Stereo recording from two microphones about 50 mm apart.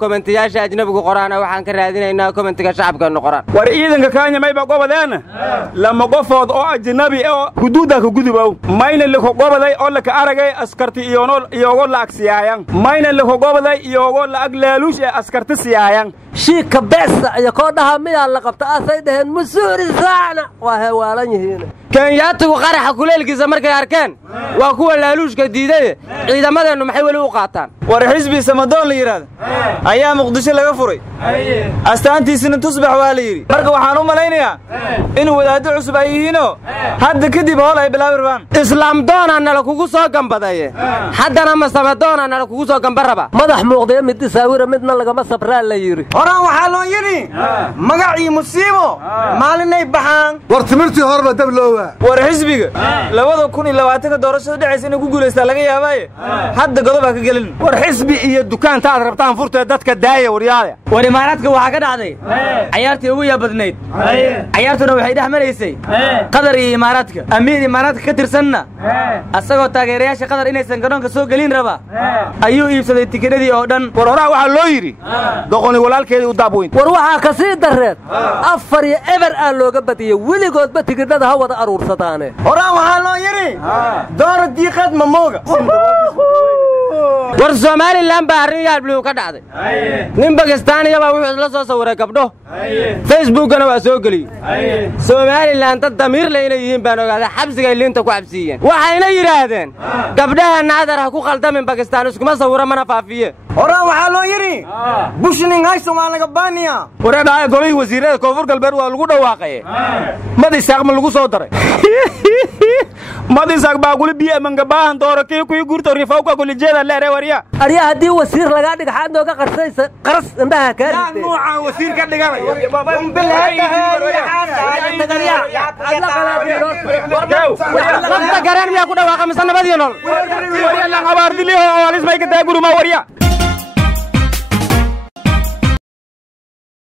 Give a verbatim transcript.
kommentayaasha ajnabiga qoraan waxaan ka raadinaynaa kommentiga shacabka noqoraan war ciidanka Kenya may ba gobadeena lama qofood oo ajnabi oo xuduuda ku gudubow mayna la ku gobaday oo la ka aragay askarti iyo nool iyo la agsiyayaan mayna la ku gobaday iyo la aglaaluush ee askarti siyayaan shiika beesa iyo koodaha miyaa la qabta asay dhaheen musuuri saana waa hawaalan yihiin Kenyaatigu qaraxa kuleelkiisa markay arkeen waa kuwa laaluushka diiday ciidamadeenu maxay wali u qaataan war xisbi Samadoon la yiraahdo ayaa Muqdisho laga furay astaantiisina tusbax waa la yiri marka waxaan u malaynayaa in wadaad cusub ay yihiino hadda kadib hool ay bilaabiraan islaam doonana la kugu soo gambaday haddana ma Samadoonana la kugu soo gambaraba madax muuqday mid saawira midna laga ma sabraa la yiri horaan waxa loo yiri magacii musiibo maalinay baxaan war timirtii horba dab loo war xisbiga labada kun iyo labaatan doorasho dhacaysa inuu ku guuleystaa laga yaabay hadda godob ka galin war xisbi iyo dukaanta aad rabtaan furtay dadka daaya waryaada war imaaraadka waxa ka dhacday ciyaartii ugu yaabadneyd ciyaartuna waxay dhaxmaraysay qadar iyo imaaraadka amiir imaaraadka ka tirsanna asagoo taageerayaasha qadar inaysan garoonka soo galin raba ayuu iibsaday tikidadii oo dhan war hore waxa loo yiri doqoni walaalkeedii u daabweyn war waxa ka sii dareed afar iyo ever aan looga badiyay wiligood ba tikidada ha wada aruursadaane horaan waxa loo yiri door diiqad ma mooga war Somaliland baa riyaal blue ka dhacday nin Pakistaniya baa wuxuu la soo sawiray gabdho Facebook-na waa soo galiyay Somaliland dad damiir leeyna yihiin baan ogaaday xabsiga liinta ku xabsiyeen waxayna yiraahdeen gabdhaha naadar ku qaldamin Pakistan iskuma sawira mana faafiye horaan waxa loo yiri bushning hay Soomaaliga baaniya wareedahay golay wasiirada koonfur galbeed waa lagu dhawaaqay madisaaq ma lagu soo daray madisaaq baa guli biyo manga baahan doorkay ku guurto rifawka guli jeeda leeray wariya ariya hadii wasiir laga dhig xaad ka qarsaysa qaras indhaha ka dhigay nooca wasiir ka dhigay lafta garan miya ku dhawaaqa misanabadiyo nool wariya la qabaar diliyo oo ismay ka taa guruma wariya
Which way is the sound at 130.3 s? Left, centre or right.
Centre.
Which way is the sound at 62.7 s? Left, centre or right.
Centre.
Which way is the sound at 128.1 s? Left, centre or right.
Right.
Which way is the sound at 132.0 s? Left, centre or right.
Right.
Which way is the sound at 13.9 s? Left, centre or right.
Right.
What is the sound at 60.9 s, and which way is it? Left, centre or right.
A man's voice, centre.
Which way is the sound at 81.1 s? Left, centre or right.
Centre.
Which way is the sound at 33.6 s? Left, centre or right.
Right.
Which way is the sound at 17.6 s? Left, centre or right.
Centre.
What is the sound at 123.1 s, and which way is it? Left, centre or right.
A man's voice, left.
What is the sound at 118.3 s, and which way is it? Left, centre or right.
Speech, left.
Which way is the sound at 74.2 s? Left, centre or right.
Centre.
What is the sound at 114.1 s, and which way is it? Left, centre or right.
A man's voice, centre.